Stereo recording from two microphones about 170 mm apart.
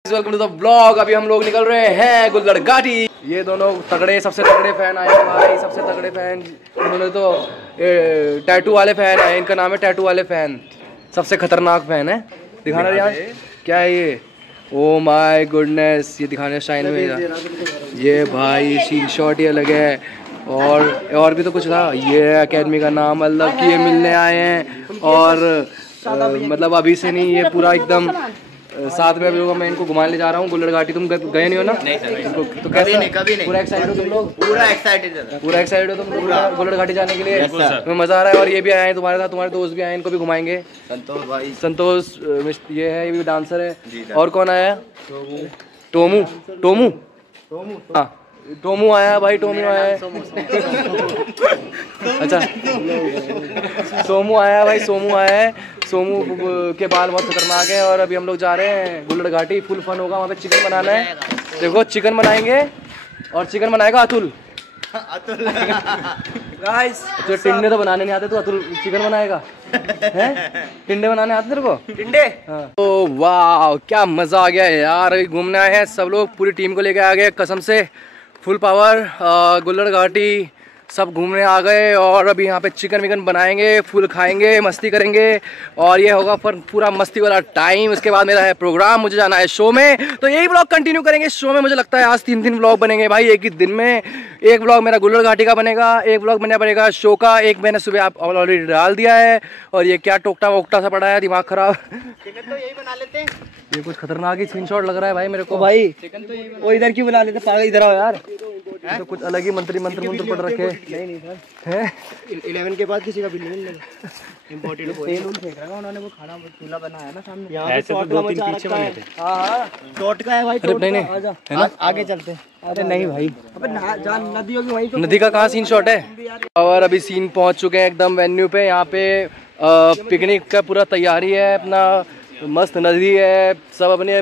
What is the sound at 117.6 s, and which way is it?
Speech, 45° right (ahead or behind).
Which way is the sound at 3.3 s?
15° left (ahead or behind).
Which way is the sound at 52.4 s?
60° right (ahead or behind).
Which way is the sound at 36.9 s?
15° right (ahead or behind).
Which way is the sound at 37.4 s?
40° right (ahead or behind).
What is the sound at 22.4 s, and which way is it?
A man's voice, 10° left (ahead or behind).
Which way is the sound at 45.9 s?
5° right (ahead or behind).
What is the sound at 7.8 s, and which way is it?
A man's voice, centre (ahead or behind).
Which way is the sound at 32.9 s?
20° right (ahead or behind).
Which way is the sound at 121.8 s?
40° right (ahead or behind).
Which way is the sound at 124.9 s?
10° right (ahead or behind).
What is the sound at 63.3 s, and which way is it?
Speech, centre (ahead or behind).